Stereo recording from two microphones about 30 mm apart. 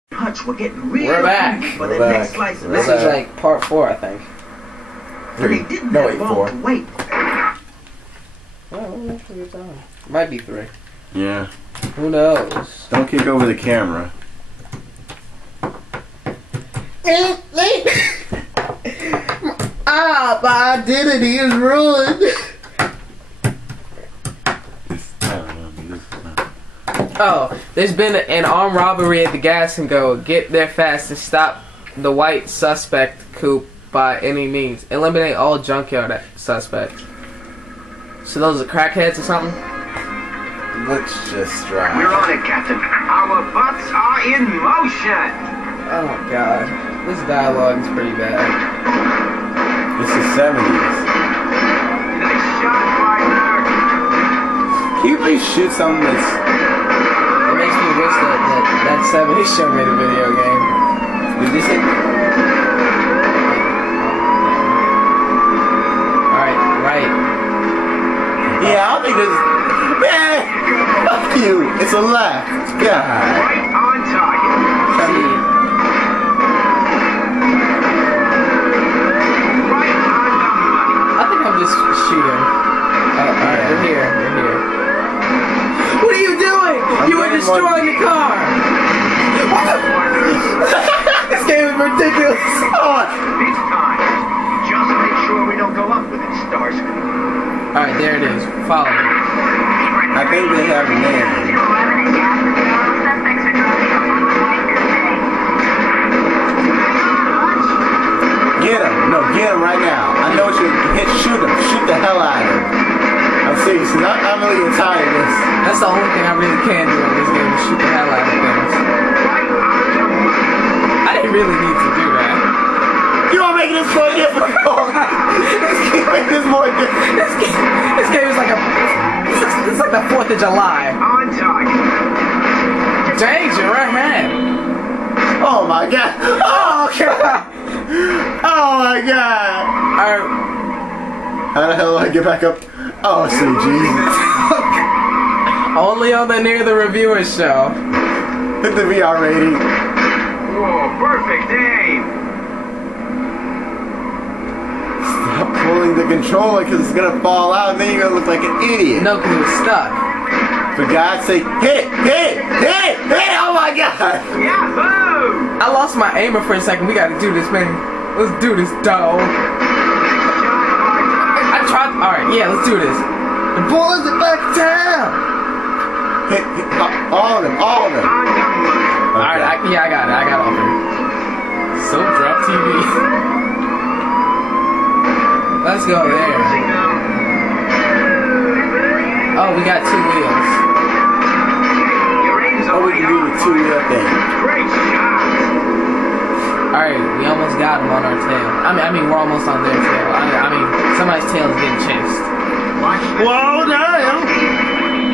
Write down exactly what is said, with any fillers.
Punch, we're getting real. We're back. For the back. Next slice of this is like part four, I think. Three. They didn't no, wait, four. To wait. Oh, that's a good time. Might be three. Yeah. Who knows? Don't kick over the camera. Ah, my identity is ruined. This, I don't know, this is not. Oh, there's been an armed robbery at the gas and go. Get there fast and stop the white suspect coup by any means. Eliminate all junkyard suspects. So those are crackheads or something? Let's just drive. We're on it, Captain. Our butts are in motion. Oh my god. This dialogue is pretty bad. It's the seventies. Nice shot, partner. Can you please shoot something that's... It makes me wish that that, that seventies show made a video game. Did you say... Alright, right. Yeah, I don't think this... Man! Fuck you! It's a left! God! Right on target! See? Right on the money! I think I'm just shooting. Oh, alright, we're here, we're here. What are you doing? I'm you were destroying one. The car! This game is ridiculous! Oh. This time, just make sure we don't go up with it, Starscream. Alright, there it is. Follow me. I think they have a name. Get him. No, get him right now. I know what you're hit. Shoot him. Shoot the hell out of him. I'm serious. Not, I'm really tired of this. That's the only thing I really can do in this game is shoot the hell out of things. I didn't really need to do that. You are making this more difficult. This game make this more difficult. This game, this game is like a... It's like the fourth of July. On target. Danger ahead. Oh my god. Oh god. Oh my god. Alright. How the hell do I get back up? Oh, say Jesus. Only on the Near the Reviewers show. Hit the V R rating. Whoa, perfect aim. Stop pulling the controller because it's gonna fall out and then you're gonna look like an idiot. No, because it was stuck. For God's sake, hit, hit, hit, hit! Oh my god! Yahoo! I lost my aimer for a second. We gotta do this, man. Let's do this, dog. I tried. Alright, yeah, let's do this. The boys are back down! Hit, hit, all of them, all of them. Okay. Alright, I, yeah, I got it. I got all of them. So, drop T V. Let's go there. Oh, we got two wheels. Oh, we can do the two wheel thing. Great shot. Alright, we almost got him on our tail. I mean, I mean, we're almost on their tail. I mean, I mean somebody's tail is getting chased. Whoa, damn!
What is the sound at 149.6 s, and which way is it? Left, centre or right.
Radio, centre.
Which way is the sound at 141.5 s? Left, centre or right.
Right.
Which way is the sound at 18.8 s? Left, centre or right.
Right.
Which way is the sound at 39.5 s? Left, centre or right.
Centre.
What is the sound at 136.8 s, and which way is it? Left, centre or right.
A man's voice, right.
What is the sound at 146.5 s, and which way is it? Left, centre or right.
A man's voice, right.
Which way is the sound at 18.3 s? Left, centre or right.
Right.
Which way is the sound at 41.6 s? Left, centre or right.
Right.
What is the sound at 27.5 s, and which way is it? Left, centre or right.
Speech, right.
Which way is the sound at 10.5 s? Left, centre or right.
Right.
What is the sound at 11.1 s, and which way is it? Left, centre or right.
Speech, right.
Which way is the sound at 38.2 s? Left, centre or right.
Right.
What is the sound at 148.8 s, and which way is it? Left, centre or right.
A man's voice, right.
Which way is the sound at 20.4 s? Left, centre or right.
Right.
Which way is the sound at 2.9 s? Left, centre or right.
Right.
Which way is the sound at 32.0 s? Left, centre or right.
Right.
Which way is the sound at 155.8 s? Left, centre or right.
Right.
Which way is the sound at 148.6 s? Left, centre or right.
Right.